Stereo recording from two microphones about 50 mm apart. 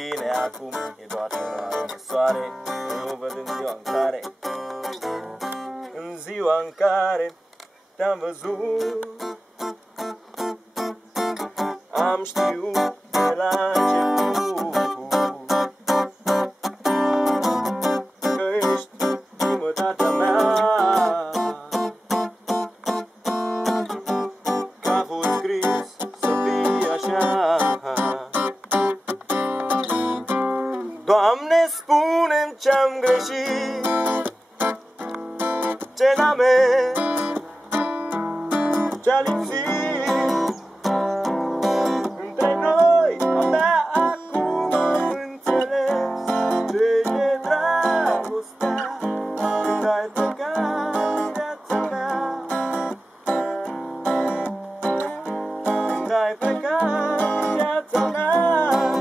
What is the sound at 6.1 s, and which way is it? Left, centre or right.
Speech, centre.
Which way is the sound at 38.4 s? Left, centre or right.
Right.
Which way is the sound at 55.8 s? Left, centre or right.
Centre.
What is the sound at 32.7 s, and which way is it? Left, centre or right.
Music, centre.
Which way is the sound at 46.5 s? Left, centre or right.
Centre.